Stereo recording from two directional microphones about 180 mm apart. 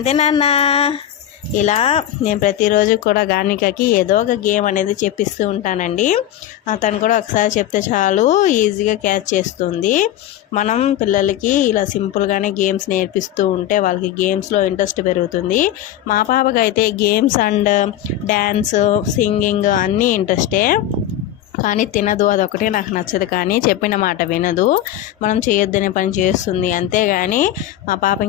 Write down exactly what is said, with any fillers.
అంతే నాన్న. ఇలా నేను ప్రతిరోజు కూడా గానికకి ఏదో ఒక గేమ్ అనేది చెప్పిస్తూ ఉంటానండి. తను కూడా ఒకసారి చెప్తే చాలు ఈజీగా క్యాచ్ చేస్తుంది. మనం పిల్లలకి ఇలా సింపుల్గానే గేమ్స్ నేర్పిస్తూ ఉంటే వాళ్ళకి గేమ్స్లో ఇంట్రెస్ట్ పెరుగుతుంది. మా పాపకి అయితే గేమ్స్ అండ్ డ్యాన్స్, సింగింగ్ అన్నీ ఇంట్రెస్టే, కానీ తినదు, అదొకటే నాకు నచ్చదు. కానీ చెప్పిన మాట వినదు, మనం చేయొద్దనే పని చేస్తుంది. అంతేగాని మా పాప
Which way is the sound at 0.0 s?
35° left (ahead or behind).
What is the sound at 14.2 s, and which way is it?
A woman's voice, 45° left (ahead or behind).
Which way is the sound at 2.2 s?
45° left (ahead or behind).